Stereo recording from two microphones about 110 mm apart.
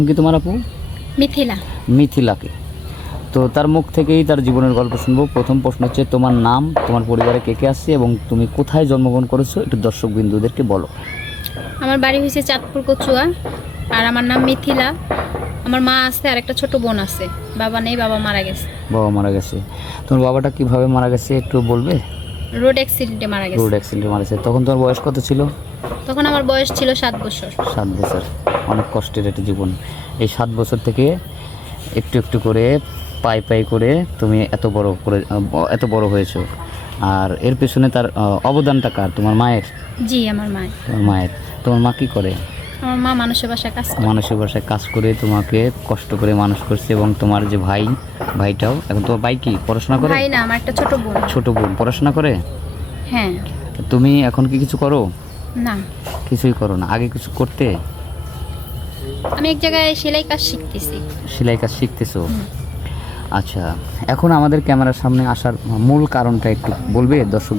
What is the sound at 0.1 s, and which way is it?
Speech, 10° left (ahead or behind).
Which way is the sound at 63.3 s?
15° left (ahead or behind).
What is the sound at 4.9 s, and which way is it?
Speech, 25° left (ahead or behind).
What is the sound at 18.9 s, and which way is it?
Speech, 20° left (ahead or behind).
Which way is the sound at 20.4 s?
15° left (ahead or behind).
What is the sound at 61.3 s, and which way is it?
Speech, 15° left (ahead or behind).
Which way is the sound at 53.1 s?
5° right (ahead or behind).